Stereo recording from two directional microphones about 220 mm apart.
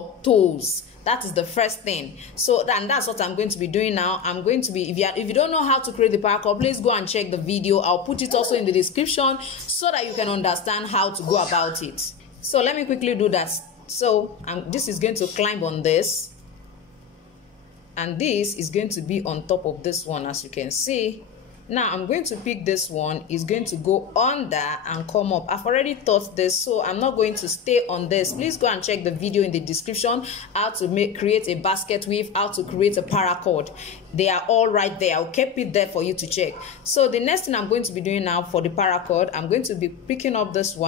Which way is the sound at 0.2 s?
25° left (ahead or behind).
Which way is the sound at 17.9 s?
30° left (ahead or behind).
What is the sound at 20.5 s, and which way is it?
Speech, 30° left (ahead or behind).